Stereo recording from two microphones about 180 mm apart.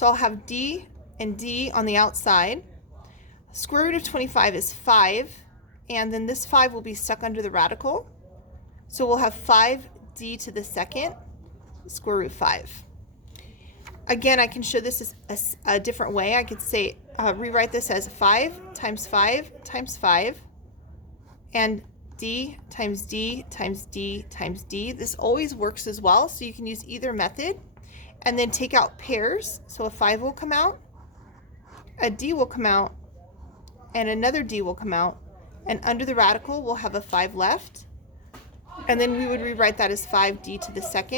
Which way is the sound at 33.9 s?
45° left (ahead or behind).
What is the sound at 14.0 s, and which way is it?
A woman's voice, 45° left (ahead or behind).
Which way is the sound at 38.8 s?
45° left (ahead or behind).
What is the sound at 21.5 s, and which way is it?
A woman's voice, 40° left (ahead or behind).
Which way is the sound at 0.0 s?
40° left (ahead or behind).